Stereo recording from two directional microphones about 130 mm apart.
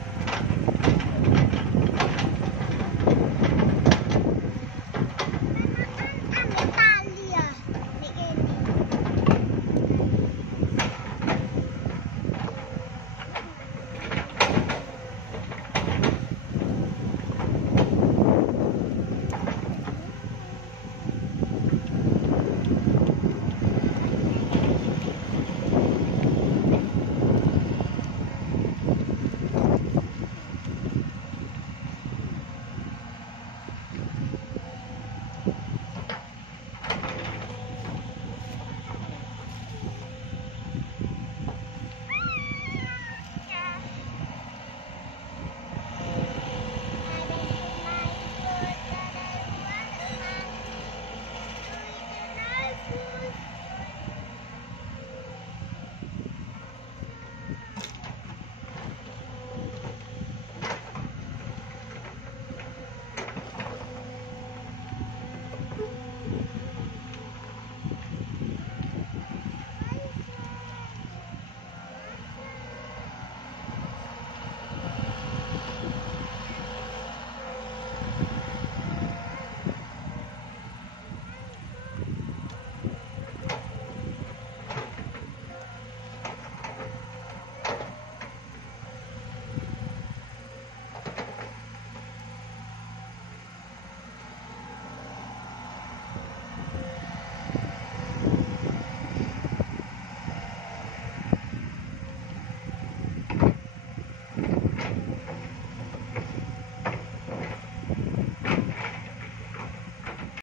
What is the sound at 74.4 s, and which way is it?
Vehicle, 35° left (ahead or behind).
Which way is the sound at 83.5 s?
25° left (ahead or behind).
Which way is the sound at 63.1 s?
20° left (ahead or behind).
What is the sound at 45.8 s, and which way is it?
Vehicle, 50° left (ahead or behind).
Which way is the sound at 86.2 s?
25° left (ahead or behind).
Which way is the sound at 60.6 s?
30° left (ahead or behind).